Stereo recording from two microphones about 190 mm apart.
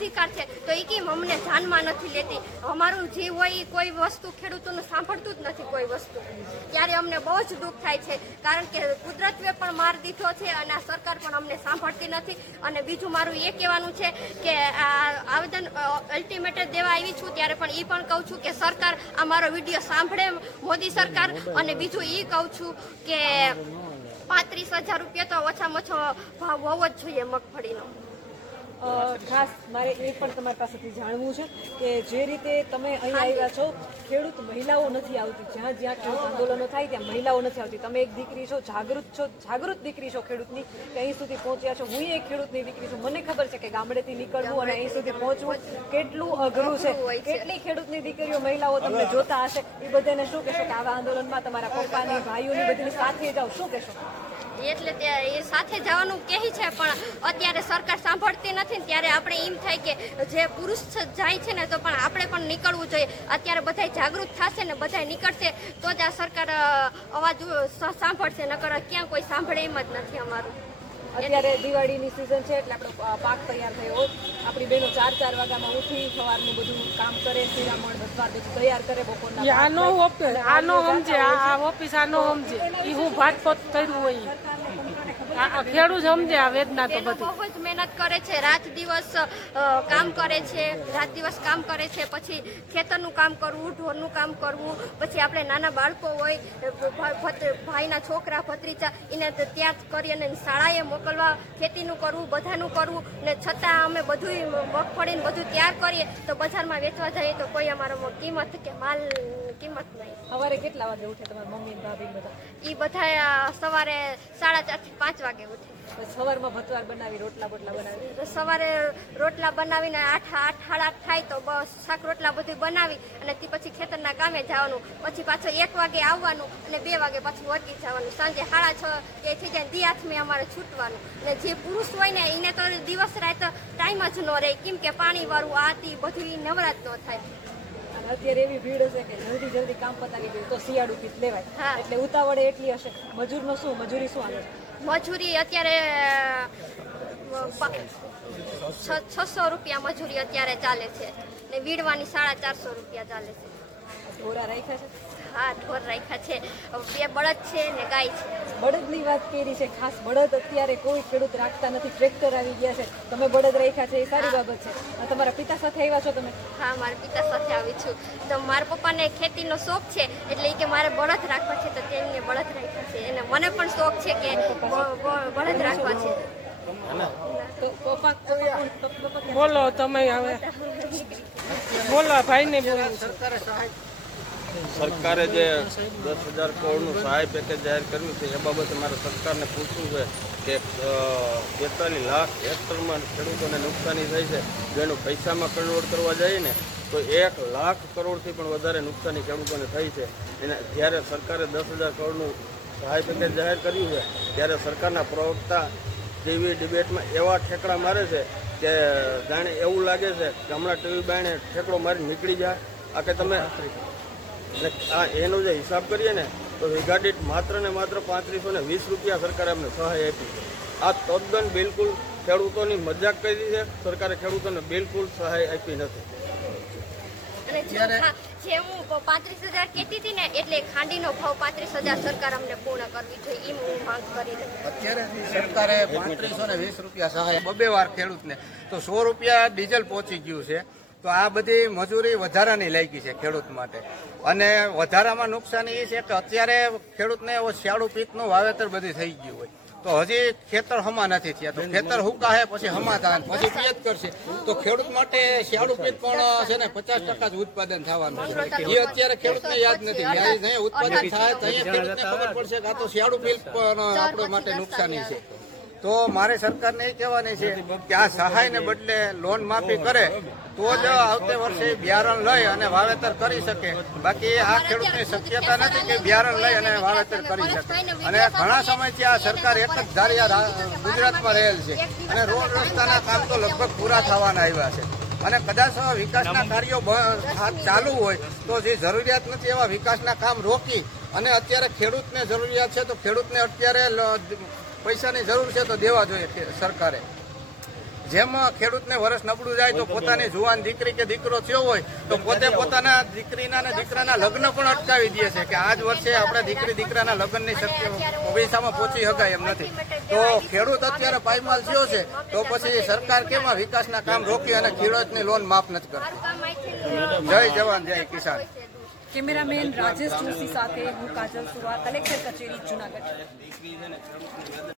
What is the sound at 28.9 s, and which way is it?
A woman's voice, 30° right (ahead or behind).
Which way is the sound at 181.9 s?
Centre (ahead or behind).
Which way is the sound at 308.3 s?
10° right (ahead or behind).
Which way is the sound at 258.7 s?
30° right (ahead or behind).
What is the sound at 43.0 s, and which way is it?
A woman's voice, 5° right (ahead or behind).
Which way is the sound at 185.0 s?
Centre (ahead or behind).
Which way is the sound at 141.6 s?
5° right (ahead or behind).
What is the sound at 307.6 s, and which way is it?
Speech, 15° left (ahead or behind).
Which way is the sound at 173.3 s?
Centre (ahead or behind).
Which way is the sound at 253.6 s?
35° right (ahead or behind).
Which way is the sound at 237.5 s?
10° right (ahead or behind).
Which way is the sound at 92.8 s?
10° right (ahead or behind).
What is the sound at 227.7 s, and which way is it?
Speech, 50° right (ahead or behind).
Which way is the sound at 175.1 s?
5° right (ahead or behind).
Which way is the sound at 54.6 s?
Centre (ahead or behind).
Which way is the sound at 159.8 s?
30° right (ahead or behind).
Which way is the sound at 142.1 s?
30° right (ahead or behind).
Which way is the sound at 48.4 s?
5° right (ahead or behind).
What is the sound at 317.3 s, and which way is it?
Speech, 15° right (ahead or behind).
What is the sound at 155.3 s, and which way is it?
A woman's voice, 5° right (ahead or behind).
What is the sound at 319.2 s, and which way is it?
Speech, 65° right (ahead or behind).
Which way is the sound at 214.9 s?
15° right (ahead or behind).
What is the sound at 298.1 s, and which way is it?
Speech, 15° right (ahead or behind).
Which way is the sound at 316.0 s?
10° left (ahead or behind).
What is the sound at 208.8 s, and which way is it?
Speech, 15° right (ahead or behind).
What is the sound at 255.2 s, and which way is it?
Speech, 30° right (ahead or behind).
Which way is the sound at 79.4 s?
25° right (ahead or behind).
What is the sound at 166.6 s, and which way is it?
A woman's voice, 5° right (ahead or behind).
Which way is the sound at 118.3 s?
10° right (ahead or behind).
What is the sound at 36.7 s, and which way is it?
A woman's voice, 5° right (ahead or behind).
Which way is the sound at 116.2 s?
30° right (ahead or behind).